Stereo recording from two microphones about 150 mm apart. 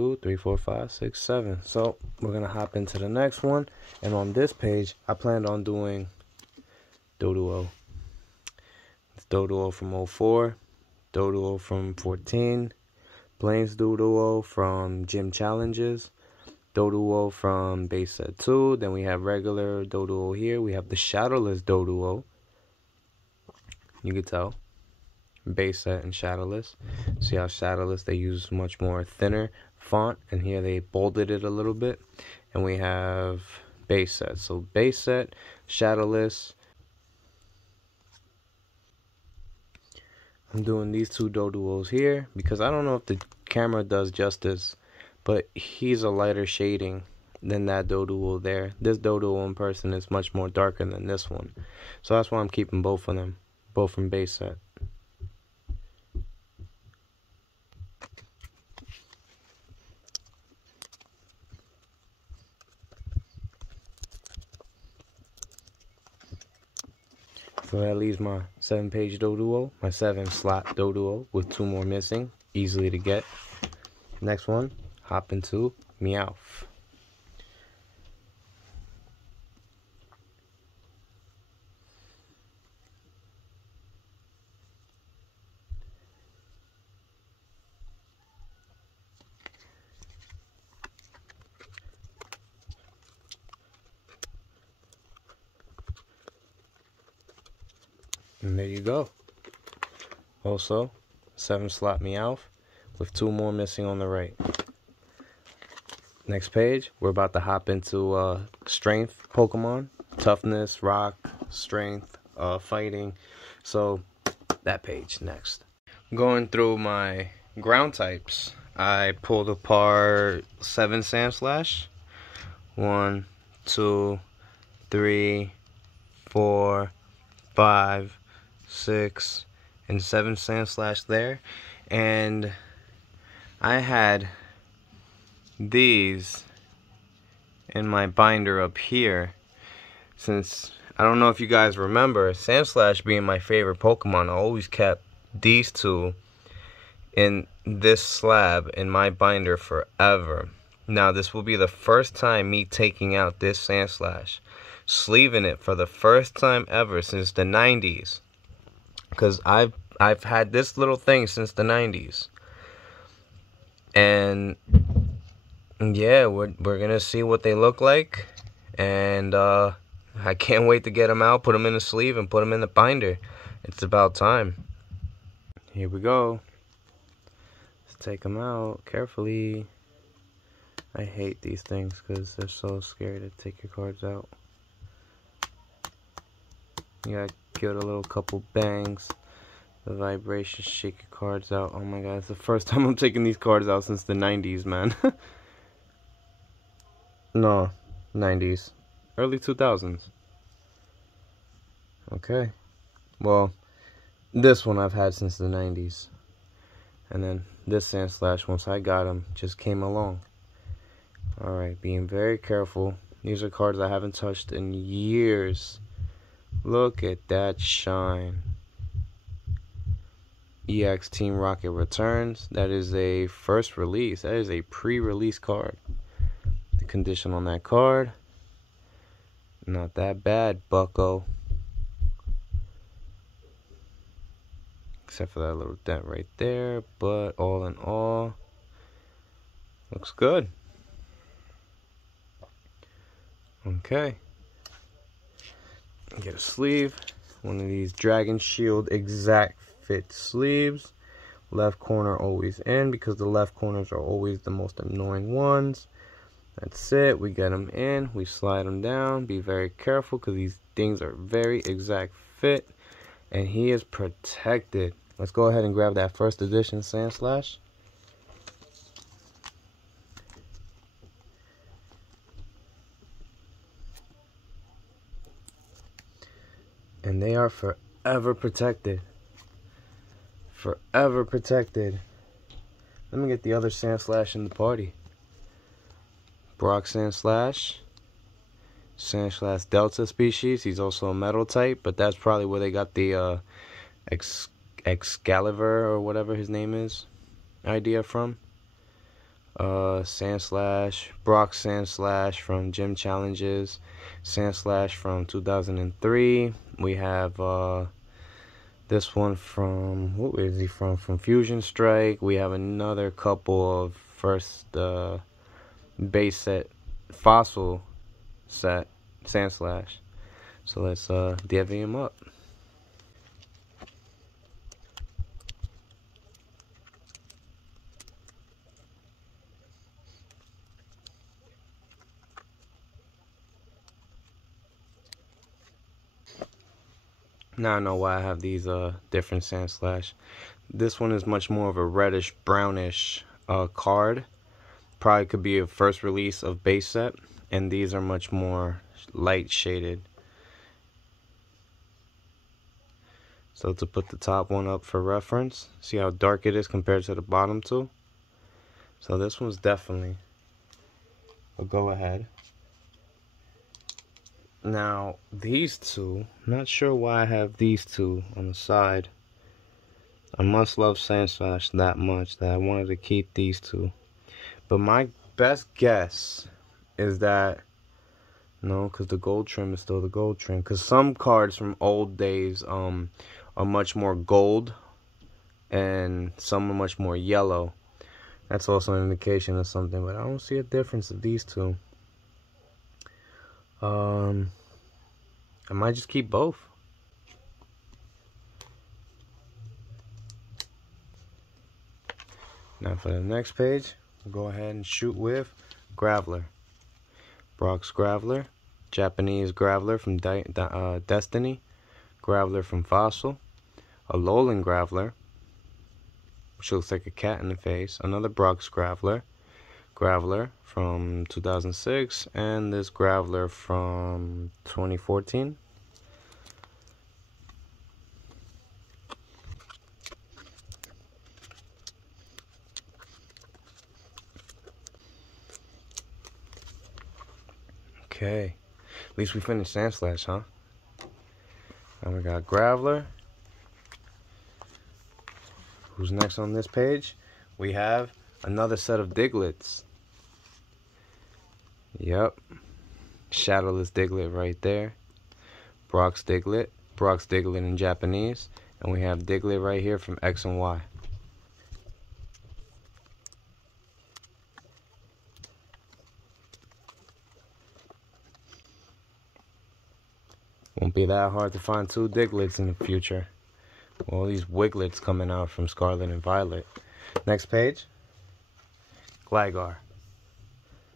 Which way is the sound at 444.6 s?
35° right (ahead or behind).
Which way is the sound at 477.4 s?
25° right (ahead or behind).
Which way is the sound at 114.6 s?
10° right (ahead or behind).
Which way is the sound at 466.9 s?
25° right (ahead or behind).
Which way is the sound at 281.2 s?
20° right (ahead or behind).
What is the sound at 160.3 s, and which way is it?
Speech, 5° right (ahead or behind).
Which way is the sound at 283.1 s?
20° right (ahead or behind).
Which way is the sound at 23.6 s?
10° right (ahead or behind).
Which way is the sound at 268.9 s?
30° right (ahead or behind).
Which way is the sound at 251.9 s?
20° right (ahead or behind).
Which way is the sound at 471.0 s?
25° right (ahead or behind).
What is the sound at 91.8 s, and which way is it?
Horse, 30° right (ahead or behind).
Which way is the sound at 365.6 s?
40° left (ahead or behind).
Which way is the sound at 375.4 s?
20° left (ahead or behind).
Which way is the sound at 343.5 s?
5° right (ahead or behind).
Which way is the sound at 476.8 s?
10° right (ahead or behind).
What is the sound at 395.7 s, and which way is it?
Speech, 15° right (ahead or behind).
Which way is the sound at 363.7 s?
35° right (ahead or behind).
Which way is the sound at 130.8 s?
25° right (ahead or behind).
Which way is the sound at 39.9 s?
25° right (ahead or behind).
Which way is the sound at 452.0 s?
10° right (ahead or behind).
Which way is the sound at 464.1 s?
15° right (ahead or behind).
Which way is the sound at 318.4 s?
10° right (ahead or behind).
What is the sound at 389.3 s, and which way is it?
Speech, 20° right (ahead or behind).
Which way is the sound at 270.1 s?
15° right (ahead or behind).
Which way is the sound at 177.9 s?
10° right (ahead or behind).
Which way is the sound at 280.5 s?
10° right (ahead or behind).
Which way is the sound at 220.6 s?
5° right (ahead or behind).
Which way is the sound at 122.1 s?
10° right (ahead or behind).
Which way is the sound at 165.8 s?
5° right (ahead or behind).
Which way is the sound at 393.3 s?
20° right (ahead or behind).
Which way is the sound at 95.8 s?
10° right (ahead or behind).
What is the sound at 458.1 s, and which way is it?
Speech, 5° right (ahead or behind).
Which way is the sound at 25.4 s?
10° right (ahead or behind).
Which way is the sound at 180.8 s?
15° right (ahead or behind).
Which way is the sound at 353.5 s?
Centre (ahead or behind).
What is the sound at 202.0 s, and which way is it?
Speech, 25° right (ahead or behind).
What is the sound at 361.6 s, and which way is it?
Speech, 60° right (ahead or behind).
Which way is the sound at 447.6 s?
Centre (ahead or behind).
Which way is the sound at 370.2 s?
50° left (ahead or behind).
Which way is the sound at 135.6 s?
15° right (ahead or behind).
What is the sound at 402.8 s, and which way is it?
Speech, 5° right (ahead or behind).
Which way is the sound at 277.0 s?
20° right (ahead or behind).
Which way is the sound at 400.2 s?
25° right (ahead or behind).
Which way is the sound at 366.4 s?
60° left (ahead or behind).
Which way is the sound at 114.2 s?
25° right (ahead or behind).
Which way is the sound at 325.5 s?
35° right (ahead or behind).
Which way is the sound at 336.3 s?
90° right.